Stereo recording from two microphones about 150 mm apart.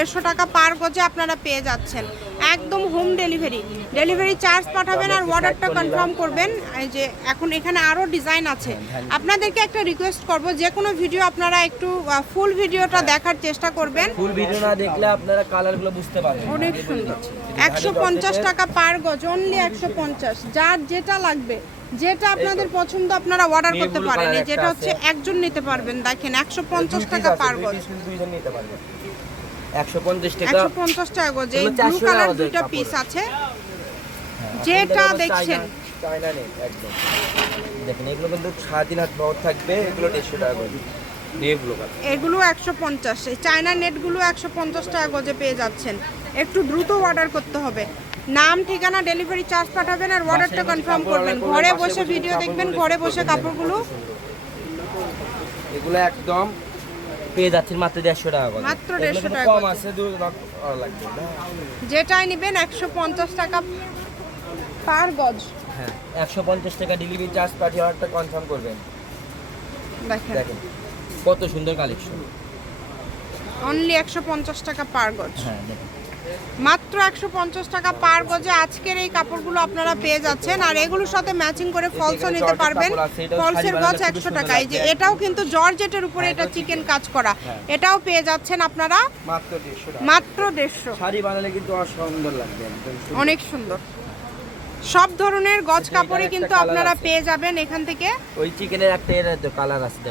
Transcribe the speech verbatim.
দেড়শো টাকা পার গজে আপনারা পেয়ে যাচ্ছেন, একদম হোম ডেলিভারি। ডেলিভারি চার্জ পাঠাবেন আর অর্ডারটা কনফার্ম করবেন। এই যে এখন এখানে আরও ডিজাইন আছে। আপনাদেরকে একটা রিকোয়েস্ট করব, যে কোনো ভিডিও আপনারা একটু ফুল ভিডিওটা দেখার চেষ্টা করবেন। ফুল ভিডিও না দেখলে আপনারা কালারগুলো বুঝতে পারবেন। অনেক সুন্দর, একশো পঞ্চাশ টাকা পার গজ, অনলি একশো পঞ্চাশ। যার যেটা লাগবে, যেটা আপনাদের পছন্দ আপনারা অর্ডার করতে পারেন। যেটা হচ্ছে একজন নিতে পারবেন, দেখেন একশো পঞ্চাশ টাকা পার গজ, একশো পঞ্চাশ টাকা গজ। এই ব্লু কালার দুইটা পিস আছে, যেটা দেখছেন চায়না নেট একদম। দেখেন এগুলো কিন্তু সাড়ে তিন হাত বহর থাকবে, এগুলো দেড়শো টাকা গজ। এগুলো একশো পঞ্চাশ, এই চায়না নেটগুলো একশো পঞ্চাশ টাকা গজে পেয়ে যাচ্ছেন। একটু দ্রুত অর্ডার করতে হবে। নাম, ঠিকানা, ডেলিভারি চার্জ পাঠাবেন আর অর্ডারটা কনফার্ম করবেন। ঘরে বসে ভিডিও দেখবেন, ঘরে বসে কাপড়গুলো এগুলো একদম পেয়ে যাচ্ছেন মাত্র দেড়শো টাকা গজ। মাত্র দেড়শো টাকা কম আছে, দূর লাগবে না। যেটাই নেবেন একশো পঞ্চাশ টাকা পার গজ। হ্যাঁ, একশো পঞ্চাশ টাকা ডেলিভারি চার্জ পাঠিয়ে অর্ডারটা কনফার্ম করবেন। দেখেন দেখেন কত সুন্দর কালেকশন, অনলি একশো পঞ্চাশ টাকা পার গজ। হ্যাঁ, দেখেন মাত্র একশো পঞ্চাশ টাকা পার গজে আজকের এই কাপড়গুলো আপনারা পেয়ে যাচ্ছেন। আর এগুলোর সাথে ম্যাচিং করে ফলসও নিতে পারবেন। ফলসের গজ একশো টাকা। এই যে এটাও কিন্তু জর্জেটের উপরে এটা চিকেন কাজ করা, এটাও পেয়ে যাচ্ছেন আপনারা মাত্র দেড়শো টাকা। মাত্র দেড়শো। শাড়ি বানালে কিন্তু সুন্দর লাগবে, অনেক সুন্দর। সব ধরনের গজ কাপড়ই কিন্তু আপনারা পেয়ে যাবেন এখান থেকে। ওই চিকেনের একটা এর কালার আছে।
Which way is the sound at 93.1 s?
Centre (ahead or behind).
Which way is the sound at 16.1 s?
50° right (ahead or behind).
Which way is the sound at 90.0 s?
Centre (ahead or behind).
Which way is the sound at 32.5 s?
Centre (ahead or behind).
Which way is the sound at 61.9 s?
5° right (ahead or behind).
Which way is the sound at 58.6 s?
Centre (ahead or behind).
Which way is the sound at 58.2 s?
30° right (ahead or behind).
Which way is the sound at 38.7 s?
15° right (ahead or behind).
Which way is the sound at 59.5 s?
35° right (ahead or behind).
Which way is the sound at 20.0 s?
20° right (ahead or behind).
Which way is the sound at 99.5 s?
30° right (ahead or behind).